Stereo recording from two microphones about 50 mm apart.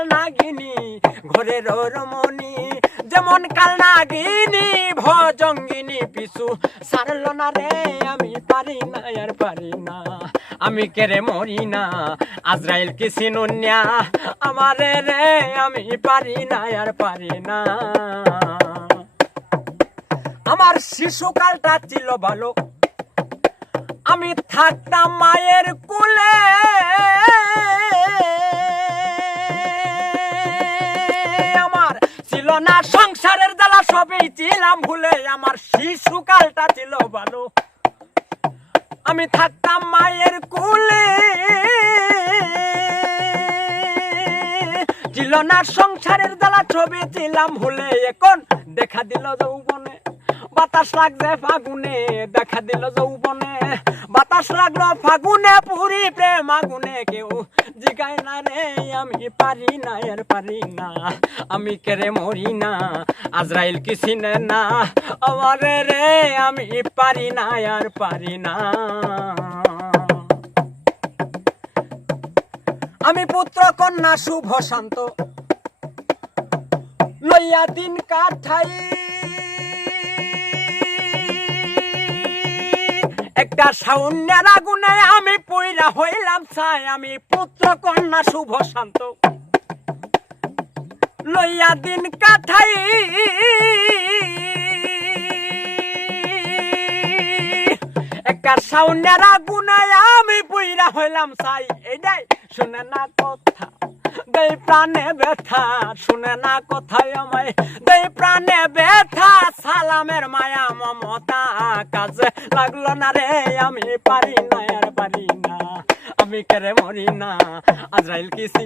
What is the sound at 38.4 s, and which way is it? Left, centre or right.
Music, centre.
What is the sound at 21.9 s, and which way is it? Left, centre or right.
Speech, left.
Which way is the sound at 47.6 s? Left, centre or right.
Left.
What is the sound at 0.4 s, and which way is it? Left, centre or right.
Chopping, left.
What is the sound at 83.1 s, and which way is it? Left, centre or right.
Speech, left.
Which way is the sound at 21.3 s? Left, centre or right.
Left.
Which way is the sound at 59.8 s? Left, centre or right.
Centre.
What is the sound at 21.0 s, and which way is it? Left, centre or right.
Music, left.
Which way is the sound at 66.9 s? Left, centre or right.
Left.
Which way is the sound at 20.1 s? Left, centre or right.
Left.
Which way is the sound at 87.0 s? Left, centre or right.
Left.